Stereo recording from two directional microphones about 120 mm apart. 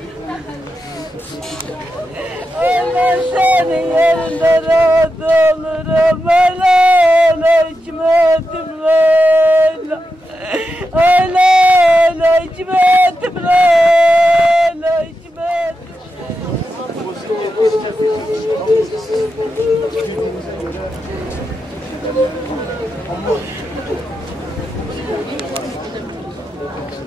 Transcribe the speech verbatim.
Ben senin yerinde rahat olurum. Leyla hikmetim Leyla. Ay Leyla hikmetim Leyla hikmetim.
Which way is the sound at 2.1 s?
15° right (ahead or behind).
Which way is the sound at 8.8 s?
15° right (ahead or behind).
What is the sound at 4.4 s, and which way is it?
Music, 15° right (ahead or behind).